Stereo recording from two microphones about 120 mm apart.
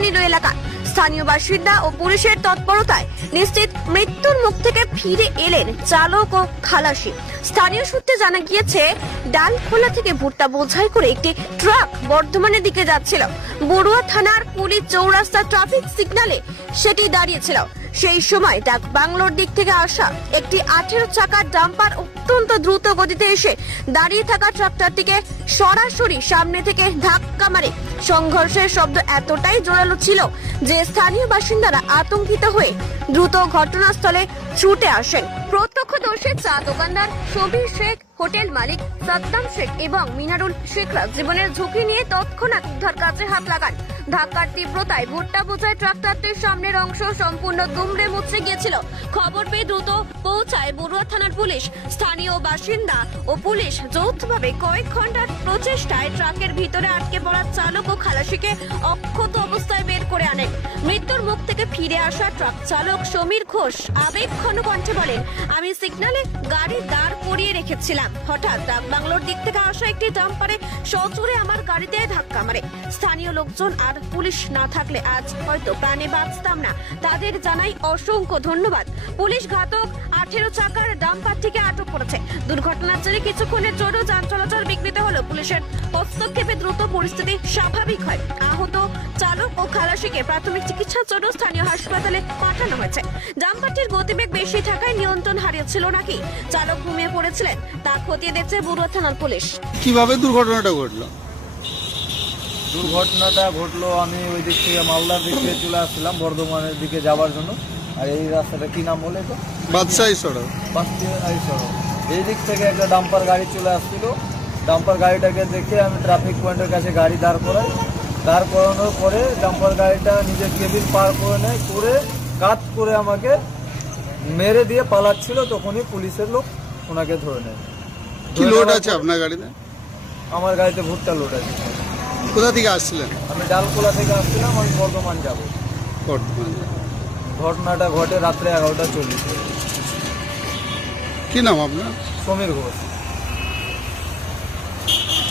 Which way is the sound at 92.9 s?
70° right (ahead or behind).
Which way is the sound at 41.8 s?
20° right (ahead or behind).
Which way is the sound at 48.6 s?
35° right (ahead or behind).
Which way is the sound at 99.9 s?
5° left (ahead or behind).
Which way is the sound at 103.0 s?
35° right (ahead or behind).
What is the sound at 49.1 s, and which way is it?
Speech, 60° right (ahead or behind).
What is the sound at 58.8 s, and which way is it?
Music, 65° right (ahead or behind).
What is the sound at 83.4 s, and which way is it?
Speech, 65° right (ahead or behind).